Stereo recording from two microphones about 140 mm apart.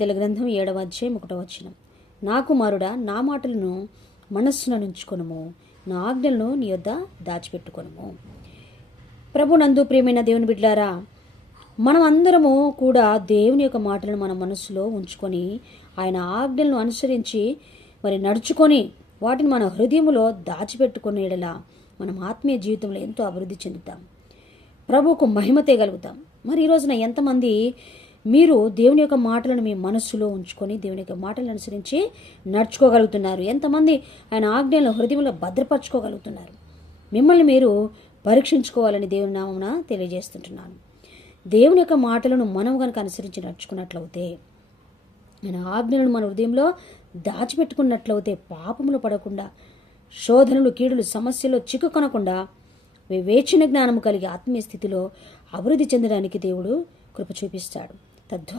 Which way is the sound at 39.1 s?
40° left (ahead or behind).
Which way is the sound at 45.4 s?
40° left (ahead or behind).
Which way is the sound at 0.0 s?
40° left (ahead or behind).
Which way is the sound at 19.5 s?
40° left (ahead or behind).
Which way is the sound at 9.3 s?
40° left (ahead or behind).